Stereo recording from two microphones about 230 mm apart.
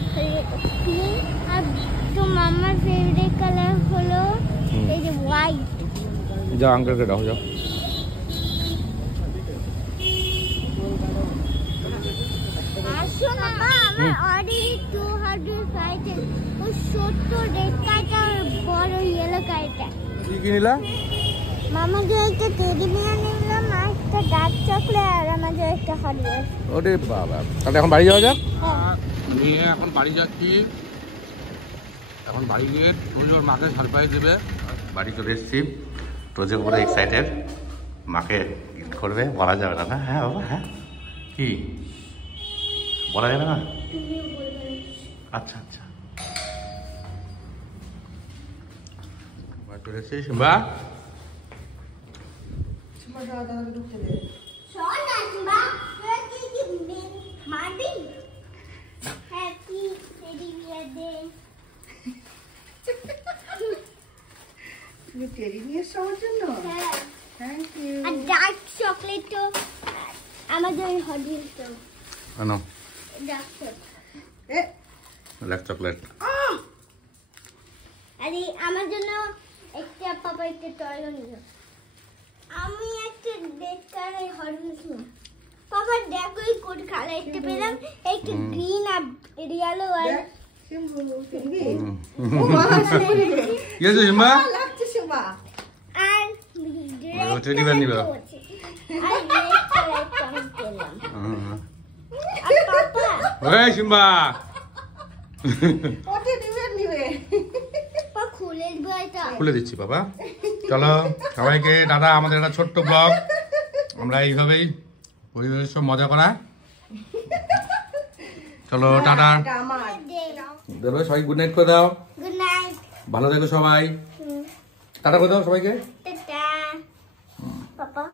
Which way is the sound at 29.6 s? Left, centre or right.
Left.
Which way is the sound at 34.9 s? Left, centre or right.
Centre.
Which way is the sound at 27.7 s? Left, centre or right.
Centre.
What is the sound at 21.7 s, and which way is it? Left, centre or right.
Speech, centre.